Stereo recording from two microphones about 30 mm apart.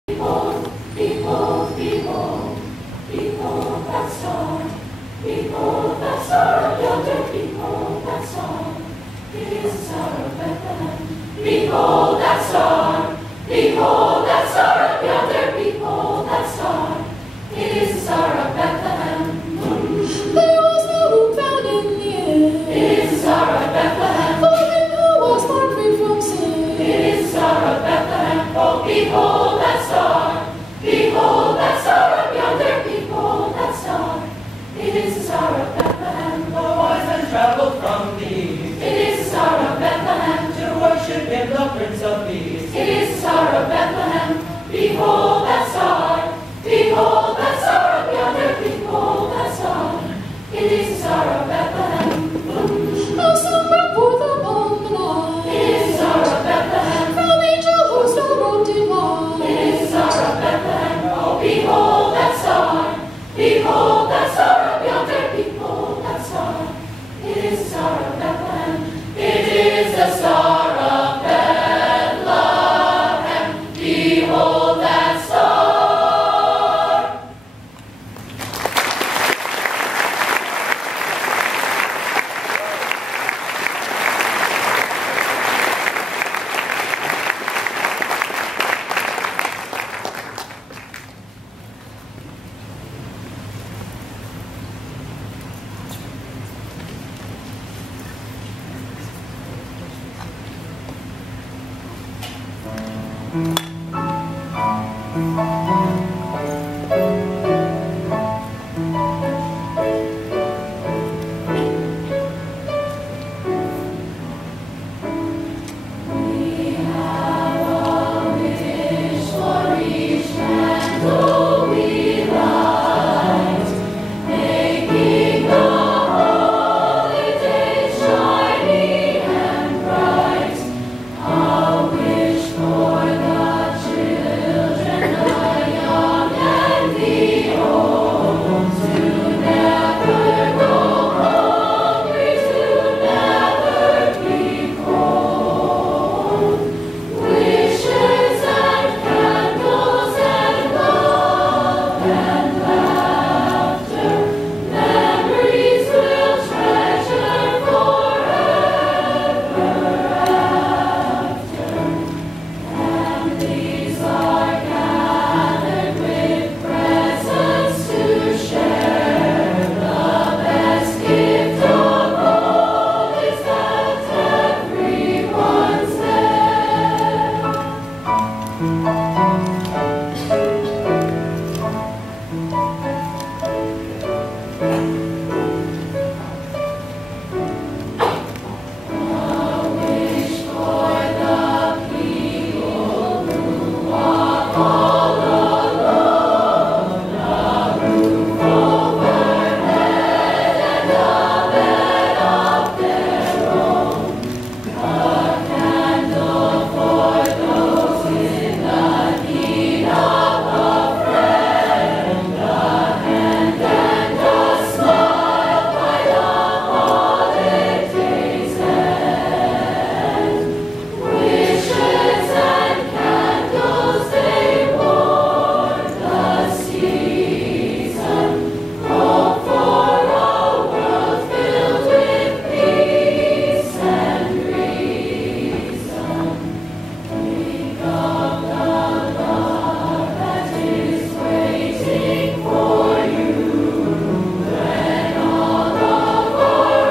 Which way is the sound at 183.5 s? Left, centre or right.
Centre.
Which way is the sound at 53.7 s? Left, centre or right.
Right.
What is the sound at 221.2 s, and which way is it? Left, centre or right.
Choir, centre.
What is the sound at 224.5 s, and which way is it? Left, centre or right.
Choir, centre.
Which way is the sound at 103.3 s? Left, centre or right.
Centre.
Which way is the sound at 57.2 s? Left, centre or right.
Centre.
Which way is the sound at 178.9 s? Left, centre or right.
Centre.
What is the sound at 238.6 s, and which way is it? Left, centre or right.
Choir, centre.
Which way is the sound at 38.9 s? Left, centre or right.
Centre.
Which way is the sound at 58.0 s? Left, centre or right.
Centre.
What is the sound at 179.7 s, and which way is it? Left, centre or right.
Music, centre.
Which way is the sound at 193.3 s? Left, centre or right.
Centre.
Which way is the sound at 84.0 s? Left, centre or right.
Centre.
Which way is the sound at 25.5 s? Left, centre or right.
Centre.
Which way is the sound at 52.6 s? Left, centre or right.
Right.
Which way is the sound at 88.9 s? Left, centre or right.
Centre.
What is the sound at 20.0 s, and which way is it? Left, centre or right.
Singing, centre.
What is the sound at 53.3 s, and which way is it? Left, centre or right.
Opera, centre.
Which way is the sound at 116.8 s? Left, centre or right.
Centre.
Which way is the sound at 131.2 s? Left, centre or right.
Centre.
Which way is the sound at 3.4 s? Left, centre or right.
Centre.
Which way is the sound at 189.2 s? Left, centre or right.
Centre.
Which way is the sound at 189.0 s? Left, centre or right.
Centre.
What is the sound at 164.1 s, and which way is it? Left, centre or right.
Choir, centre.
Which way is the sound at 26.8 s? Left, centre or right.
Centre.